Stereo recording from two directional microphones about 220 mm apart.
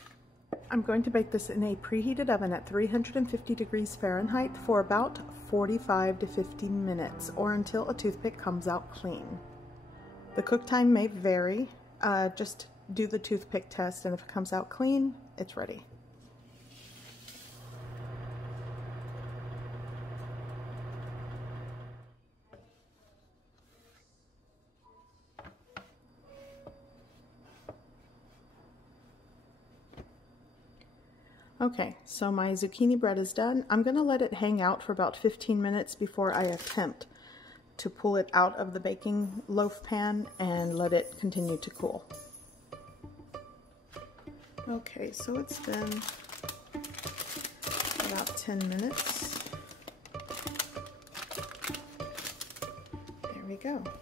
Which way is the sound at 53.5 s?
35° left (ahead or behind).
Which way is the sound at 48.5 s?
40° left (ahead or behind).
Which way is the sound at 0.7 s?
5° left (ahead or behind).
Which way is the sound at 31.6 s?
20° left (ahead or behind).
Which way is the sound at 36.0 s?
20° left (ahead or behind).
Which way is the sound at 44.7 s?
30° left (ahead or behind).